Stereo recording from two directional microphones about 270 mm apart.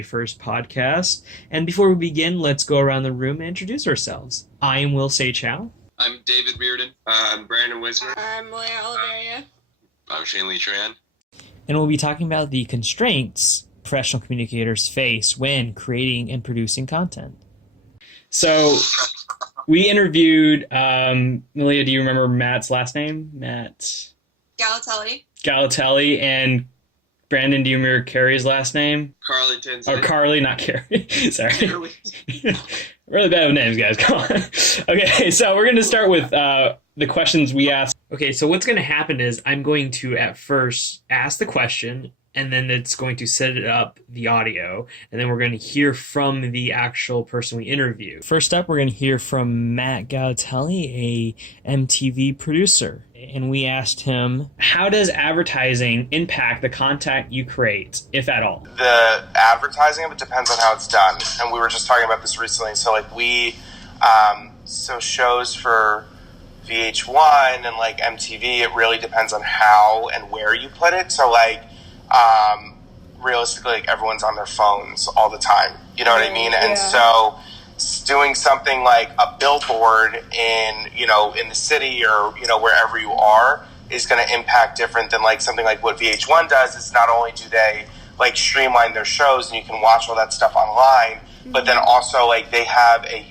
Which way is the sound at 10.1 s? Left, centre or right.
Centre.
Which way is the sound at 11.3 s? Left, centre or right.
Left.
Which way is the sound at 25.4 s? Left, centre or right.
Left.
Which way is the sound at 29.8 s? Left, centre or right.
Left.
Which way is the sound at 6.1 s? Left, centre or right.
Centre.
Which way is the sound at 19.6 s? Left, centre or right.
Left.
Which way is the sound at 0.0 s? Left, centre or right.
Left.